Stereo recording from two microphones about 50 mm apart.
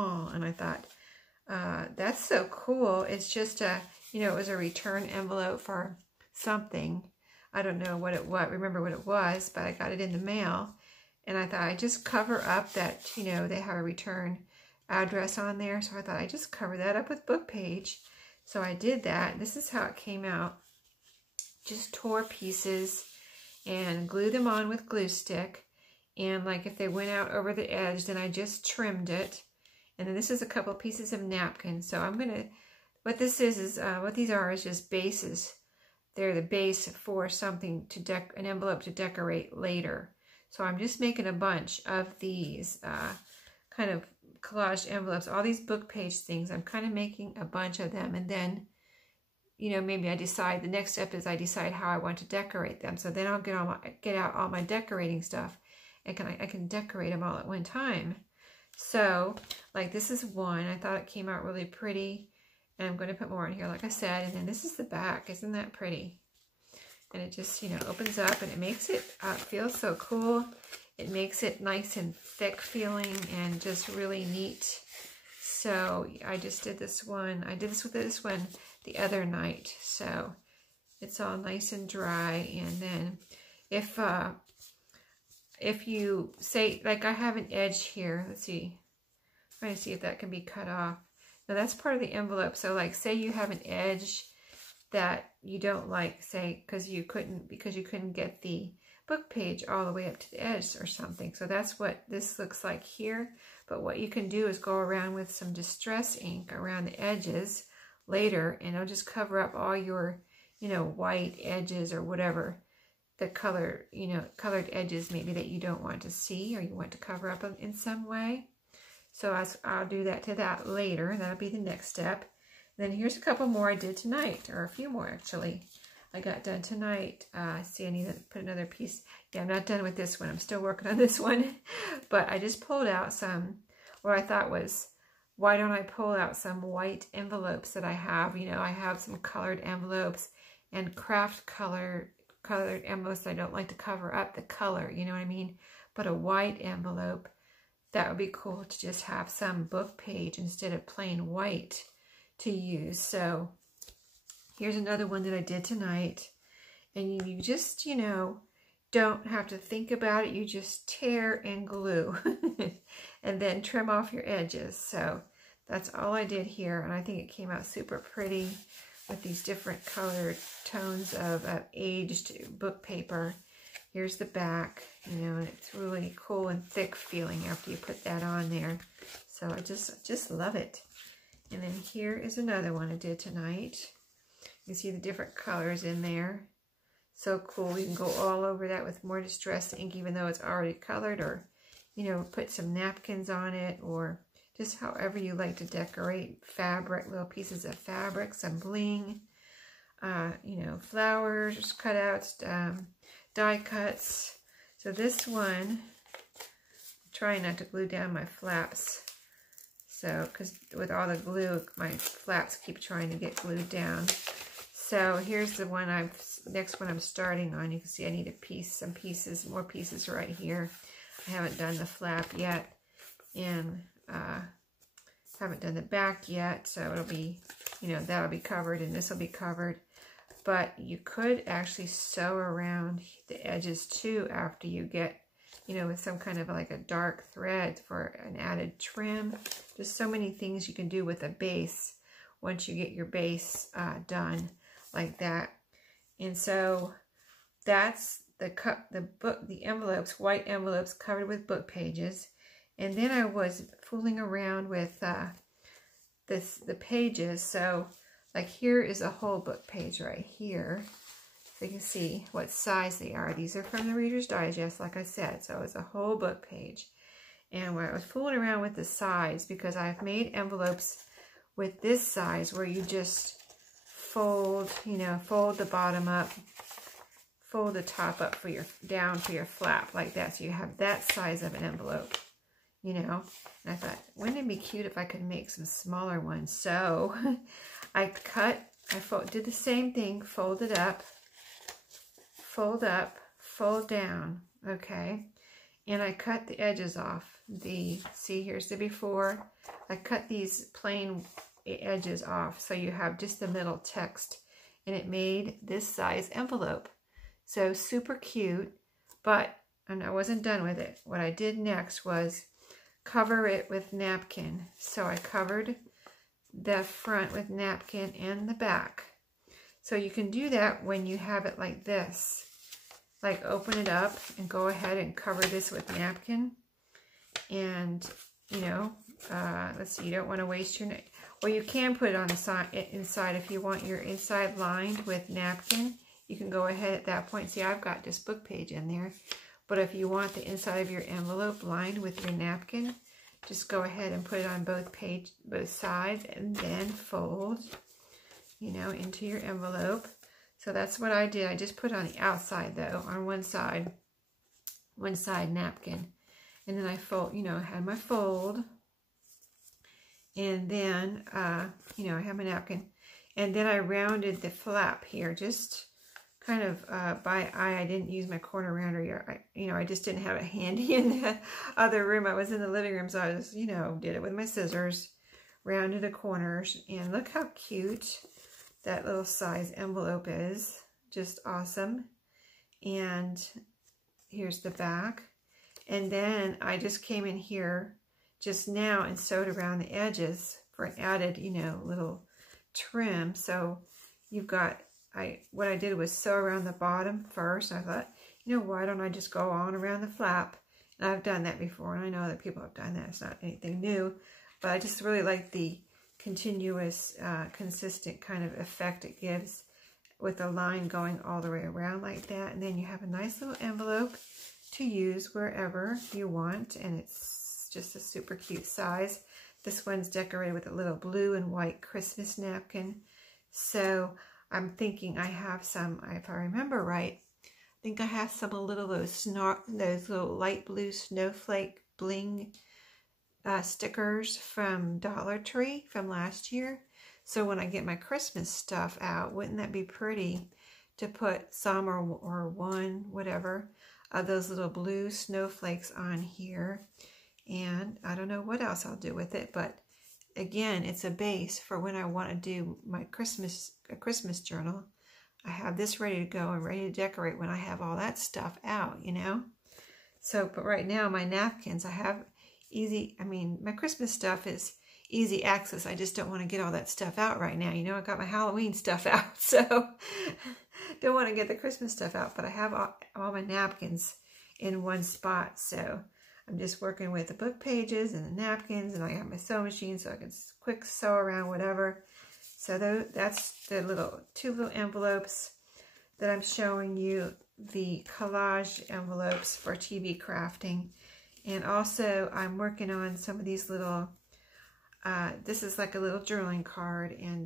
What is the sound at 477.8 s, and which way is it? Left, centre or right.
Speech, right.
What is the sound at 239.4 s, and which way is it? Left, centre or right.
Speech, right.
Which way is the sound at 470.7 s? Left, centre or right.
Right.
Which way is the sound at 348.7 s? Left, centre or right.
Centre.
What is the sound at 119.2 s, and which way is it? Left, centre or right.
Speech, right.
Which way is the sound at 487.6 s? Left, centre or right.
Right.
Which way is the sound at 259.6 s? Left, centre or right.
Left.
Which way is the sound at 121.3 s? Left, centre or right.
Right.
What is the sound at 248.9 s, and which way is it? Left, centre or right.
Speech, right.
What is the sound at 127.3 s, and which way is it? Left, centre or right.
Speech, right.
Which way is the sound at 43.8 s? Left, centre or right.
Centre.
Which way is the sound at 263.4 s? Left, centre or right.
Right.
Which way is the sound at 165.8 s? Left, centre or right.
Right.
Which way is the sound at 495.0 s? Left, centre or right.
Right.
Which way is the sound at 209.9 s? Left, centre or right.
Right.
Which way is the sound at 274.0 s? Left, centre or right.
Right.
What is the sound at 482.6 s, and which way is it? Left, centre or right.
Speech, right.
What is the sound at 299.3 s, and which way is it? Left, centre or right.
Speech, centre.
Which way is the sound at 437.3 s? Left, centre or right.
Centre.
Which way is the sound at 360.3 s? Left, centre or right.
Right.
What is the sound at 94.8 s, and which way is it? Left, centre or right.
Speech, right.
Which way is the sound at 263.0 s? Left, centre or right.
Right.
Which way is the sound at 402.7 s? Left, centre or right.
Right.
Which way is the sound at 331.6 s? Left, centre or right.
Right.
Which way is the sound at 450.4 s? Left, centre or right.
Centre.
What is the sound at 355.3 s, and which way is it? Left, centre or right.
Speech, right.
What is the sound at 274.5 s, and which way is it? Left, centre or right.
Speech, right.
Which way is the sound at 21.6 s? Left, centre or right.
Right.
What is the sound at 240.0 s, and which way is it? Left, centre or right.
Speech, right.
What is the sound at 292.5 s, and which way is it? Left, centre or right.
Speech, right.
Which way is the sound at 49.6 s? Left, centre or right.
Centre.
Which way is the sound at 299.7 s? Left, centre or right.
Right.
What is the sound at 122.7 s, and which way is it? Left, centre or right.
Speech, right.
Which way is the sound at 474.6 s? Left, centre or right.
Right.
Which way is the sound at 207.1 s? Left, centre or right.
Right.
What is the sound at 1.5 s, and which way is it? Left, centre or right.
Speech, right.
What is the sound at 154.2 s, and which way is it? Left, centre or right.
A woman's voice, right.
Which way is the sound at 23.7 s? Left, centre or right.
Right.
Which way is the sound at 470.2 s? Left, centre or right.
Right.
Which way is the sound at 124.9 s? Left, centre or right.
Right.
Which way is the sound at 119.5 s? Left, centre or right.
Right.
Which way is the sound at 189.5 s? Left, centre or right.
Right.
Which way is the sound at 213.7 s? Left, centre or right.
Right.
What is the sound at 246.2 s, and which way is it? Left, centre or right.
Speech, right.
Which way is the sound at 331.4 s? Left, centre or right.
Centre.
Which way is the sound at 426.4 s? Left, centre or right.
Right.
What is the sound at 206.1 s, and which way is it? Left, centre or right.
Crushing, right.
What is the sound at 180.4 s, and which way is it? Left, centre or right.
Speech, right.